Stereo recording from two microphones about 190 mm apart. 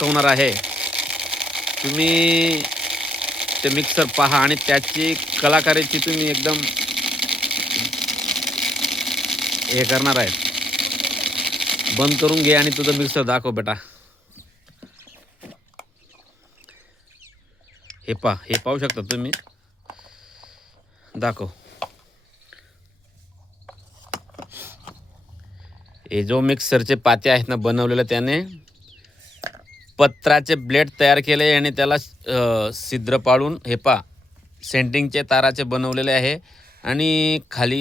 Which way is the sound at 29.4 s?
15° right (ahead or behind).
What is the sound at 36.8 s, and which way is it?
Speech, centre (ahead or behind).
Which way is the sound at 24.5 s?
10° right (ahead or behind).